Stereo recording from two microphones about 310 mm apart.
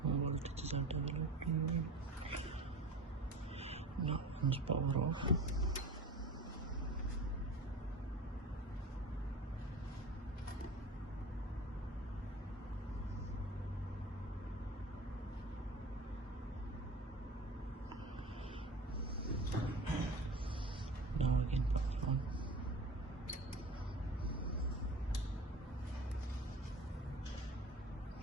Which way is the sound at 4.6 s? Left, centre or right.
Centre.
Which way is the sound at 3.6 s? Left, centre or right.
Centre.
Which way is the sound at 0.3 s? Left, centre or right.
Centre.